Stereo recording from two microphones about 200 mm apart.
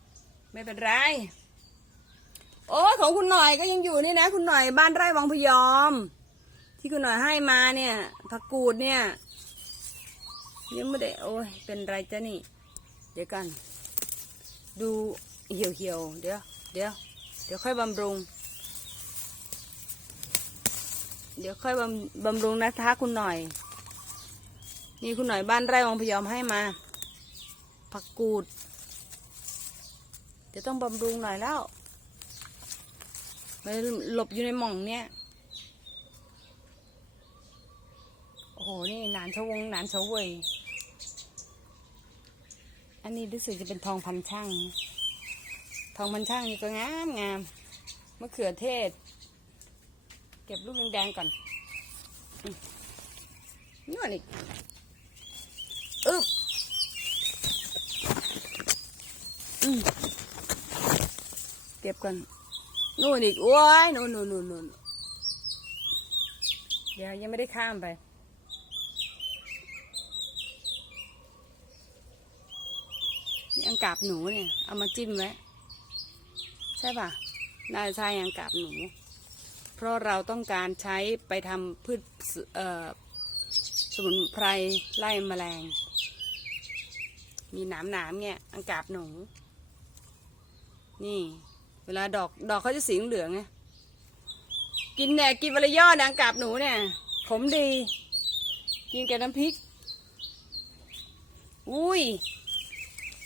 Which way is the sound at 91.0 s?
Centre (ahead or behind).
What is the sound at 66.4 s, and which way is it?
Bird, 5° right (ahead or behind).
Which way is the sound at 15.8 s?
Centre (ahead or behind).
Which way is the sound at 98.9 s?
5° left (ahead or behind).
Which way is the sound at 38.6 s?
5° left (ahead or behind).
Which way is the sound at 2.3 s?
10° right (ahead or behind).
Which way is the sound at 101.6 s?
10° right (ahead or behind).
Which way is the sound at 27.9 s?
5° right (ahead or behind).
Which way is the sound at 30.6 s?
10° right (ahead or behind).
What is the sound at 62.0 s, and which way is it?
Speech, 5° left (ahead or behind).